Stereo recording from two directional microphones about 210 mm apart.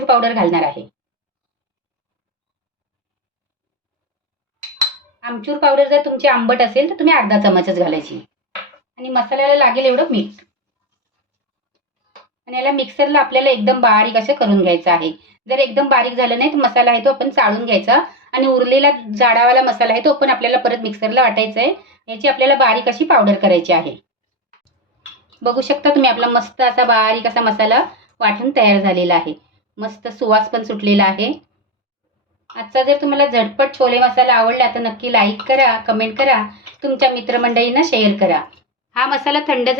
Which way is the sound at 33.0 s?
55° right (ahead or behind).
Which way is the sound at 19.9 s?
50° right (ahead or behind).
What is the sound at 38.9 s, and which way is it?
A woman's voice, centre (ahead or behind).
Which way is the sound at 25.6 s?
60° right (ahead or behind).